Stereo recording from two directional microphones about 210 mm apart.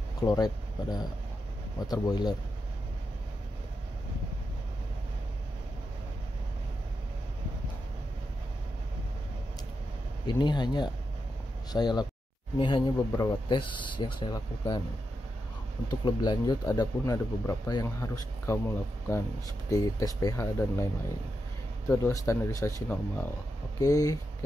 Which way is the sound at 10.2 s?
20° left (ahead or behind).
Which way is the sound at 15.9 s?
20° left (ahead or behind).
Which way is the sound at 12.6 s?
20° left (ahead or behind).